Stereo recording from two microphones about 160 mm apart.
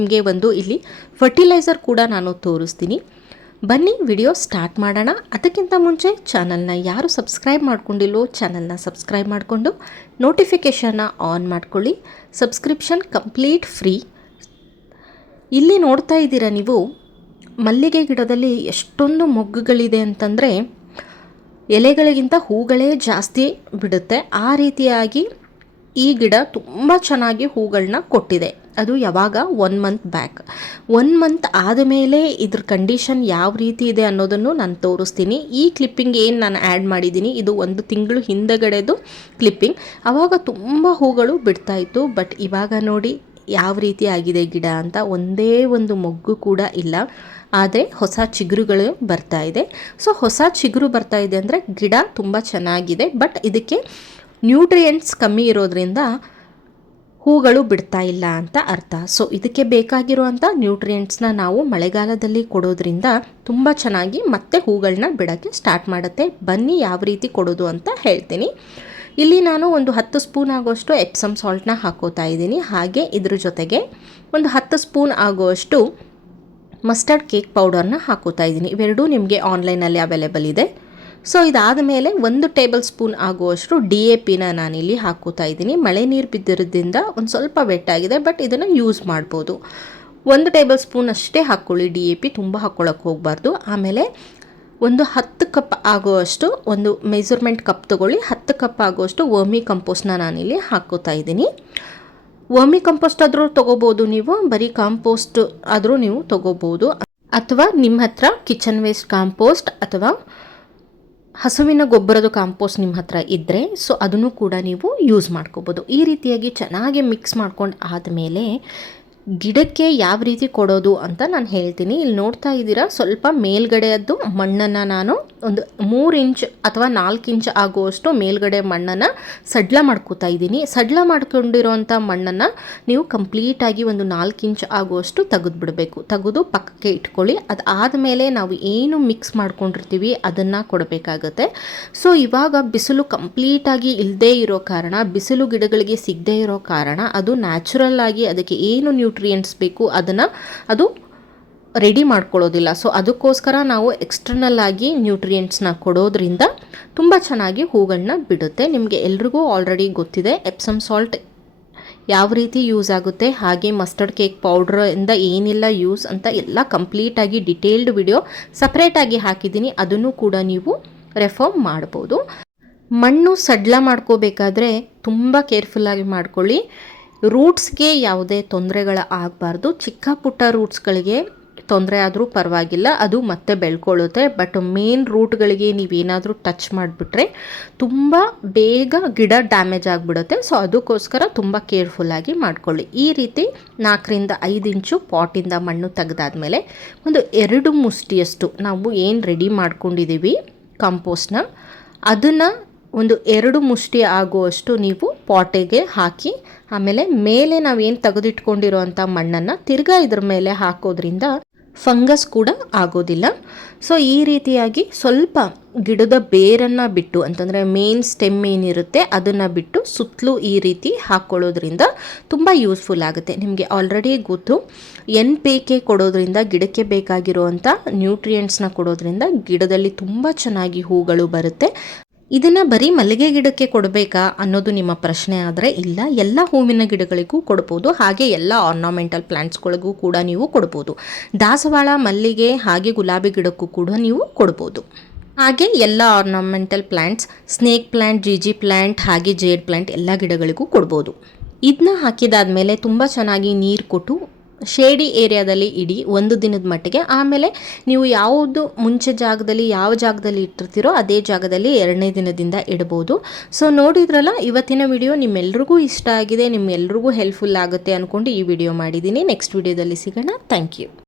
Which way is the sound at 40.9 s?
20° left (ahead or behind).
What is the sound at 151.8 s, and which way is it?
A woman's voice, 20° left (ahead or behind).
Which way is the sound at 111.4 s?
20° left (ahead or behind).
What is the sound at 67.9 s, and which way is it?
A woman's voice, 20° left (ahead or behind).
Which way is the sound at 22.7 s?
20° left (ahead or behind).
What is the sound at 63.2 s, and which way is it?
A woman's voice, 15° left (ahead or behind).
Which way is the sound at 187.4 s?
10° left (ahead or behind).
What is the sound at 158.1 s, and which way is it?
A woman's voice, 20° left (ahead or behind).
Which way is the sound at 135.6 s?
20° left (ahead or behind).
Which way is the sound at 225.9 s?
15° left (ahead or behind).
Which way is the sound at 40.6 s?
10° left (ahead or behind).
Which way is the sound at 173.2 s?
20° left (ahead or behind).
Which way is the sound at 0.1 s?
25° left (ahead or behind).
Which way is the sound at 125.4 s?
15° left (ahead or behind).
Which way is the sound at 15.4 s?
20° left (ahead or behind).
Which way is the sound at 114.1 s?
10° left (ahead or behind).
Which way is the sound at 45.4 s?
20° left (ahead or behind).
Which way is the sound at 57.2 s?
20° left (ahead or behind).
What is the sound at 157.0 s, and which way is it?
A woman's voice, 15° left (ahead or behind).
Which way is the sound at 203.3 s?
20° left (ahead or behind).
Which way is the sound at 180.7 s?
20° left (ahead or behind).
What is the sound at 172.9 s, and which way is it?
A woman's voice, 5° left (ahead or behind).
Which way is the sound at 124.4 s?
25° left (ahead or behind).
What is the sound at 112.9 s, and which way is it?
Speech, 25° left (ahead or behind).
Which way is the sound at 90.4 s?
15° left (ahead or behind).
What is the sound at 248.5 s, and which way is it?
Speech, 25° left (ahead or behind).